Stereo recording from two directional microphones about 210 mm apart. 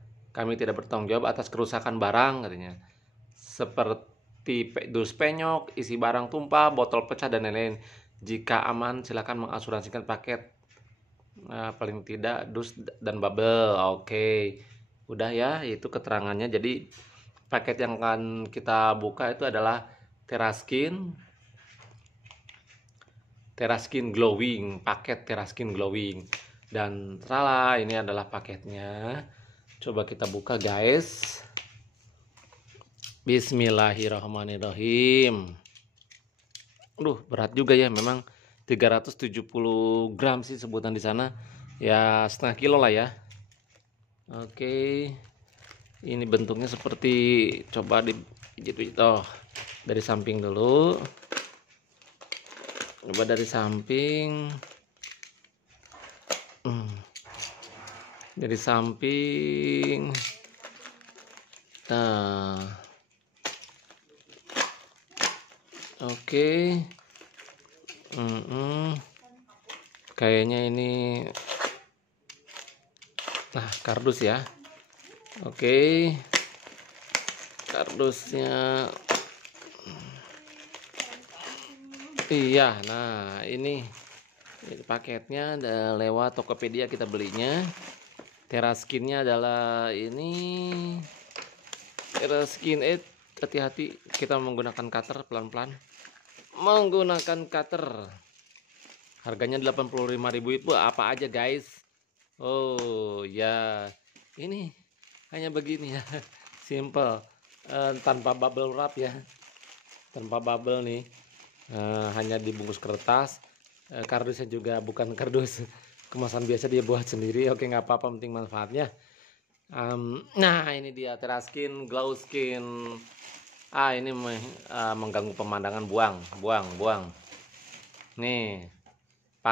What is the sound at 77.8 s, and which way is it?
Speech, 50° left (ahead or behind).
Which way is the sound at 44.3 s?
60° left (ahead or behind).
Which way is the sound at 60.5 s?
5° left (ahead or behind).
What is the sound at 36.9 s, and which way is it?
Speech, 60° left (ahead or behind).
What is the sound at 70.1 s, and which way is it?
Speech, 55° left (ahead or behind).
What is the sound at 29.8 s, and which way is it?
Speech, 25° left (ahead or behind).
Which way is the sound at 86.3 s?
50° left (ahead or behind).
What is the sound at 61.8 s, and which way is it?
Speech, 60° left (ahead or behind).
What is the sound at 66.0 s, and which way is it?
Speech, 55° left (ahead or behind).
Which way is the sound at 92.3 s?
50° left (ahead or behind).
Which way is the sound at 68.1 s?
50° left (ahead or behind).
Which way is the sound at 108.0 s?
45° left (ahead or behind).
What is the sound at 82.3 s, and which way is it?
Speech, 50° left (ahead or behind).